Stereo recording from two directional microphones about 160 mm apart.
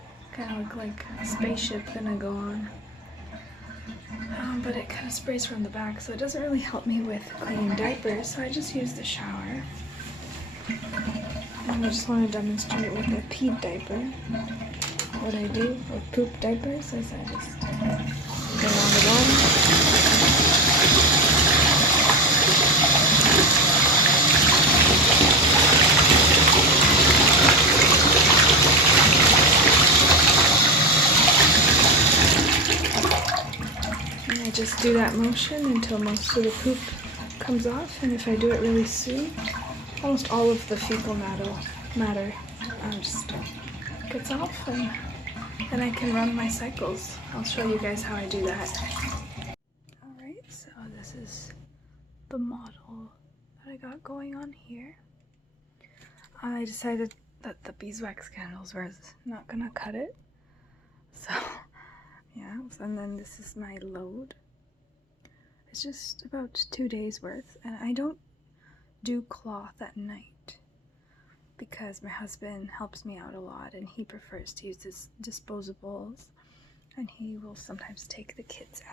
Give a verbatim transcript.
Kind of look like a spaceship gonna go on. Um, but it kind of sprays from the back, so it doesn't really help me with cleaning diapers, so I just use the shower. And I just want to demonstrate with a pee diaper. What I do with poop diapers is I just put it on the bottom. And I just do that motion until most of the poop comes off, and if I do it really soon, almost all of the fecal matter, matter um, just gets off, and then I can run my cycles. I'll show you guys how I do that. Alright, so this is the model that I got going on here. I decided that the beeswax candles were not gonna cut it. So, yeah, and then this is my load. It's just about two days worth, and I don't do cloth at night because my husband helps me out a lot and he prefers to use his disposables, and he will sometimes take the kids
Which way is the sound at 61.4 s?
15° left (ahead or behind).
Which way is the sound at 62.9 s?
20° left (ahead or behind).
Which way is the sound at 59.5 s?
10° right (ahead or behind).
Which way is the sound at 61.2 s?
5° right (ahead or behind).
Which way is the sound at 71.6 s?
15° left (ahead or behind).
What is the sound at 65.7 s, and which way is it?
Speech, 25° left (ahead or behind).